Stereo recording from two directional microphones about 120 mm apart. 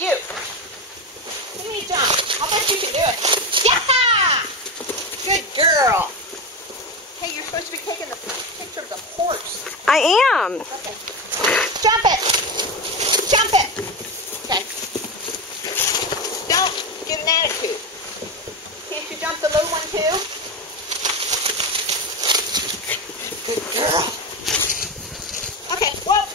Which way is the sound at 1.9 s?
35° right (ahead or behind).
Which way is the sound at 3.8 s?
55° right (ahead or behind).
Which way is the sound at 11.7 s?
35° right (ahead or behind).